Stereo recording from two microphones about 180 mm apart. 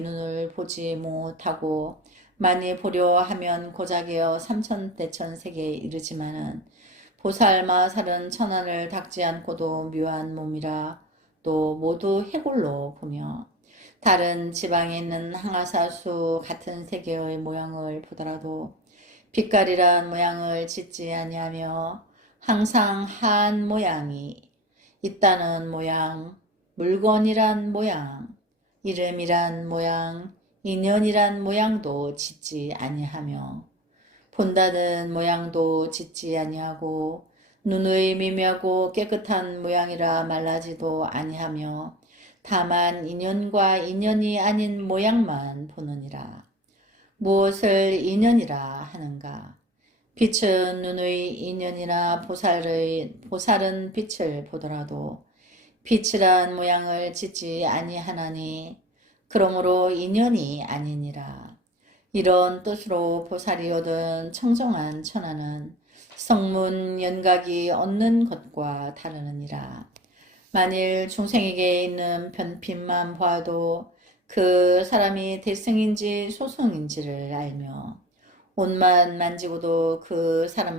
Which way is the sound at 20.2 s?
45° right (ahead or behind).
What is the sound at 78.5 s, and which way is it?
Speech, 40° right (ahead or behind).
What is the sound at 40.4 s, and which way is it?
Speech, 40° right (ahead or behind).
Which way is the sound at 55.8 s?
40° right (ahead or behind).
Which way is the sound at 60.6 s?
40° right (ahead or behind).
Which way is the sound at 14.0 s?
40° right (ahead or behind).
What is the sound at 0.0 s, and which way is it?
A woman's voice, 40° right (ahead or behind).